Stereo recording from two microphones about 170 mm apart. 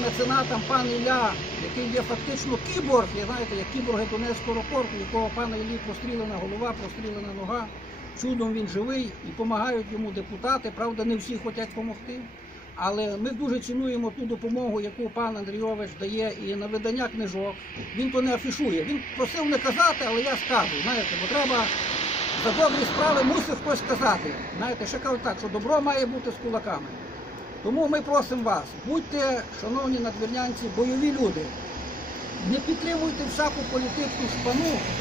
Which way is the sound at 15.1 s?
15° left (ahead or behind).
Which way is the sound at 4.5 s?
55° left (ahead or behind).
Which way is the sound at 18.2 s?
50° left (ahead or behind).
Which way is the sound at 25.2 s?
15° left (ahead or behind).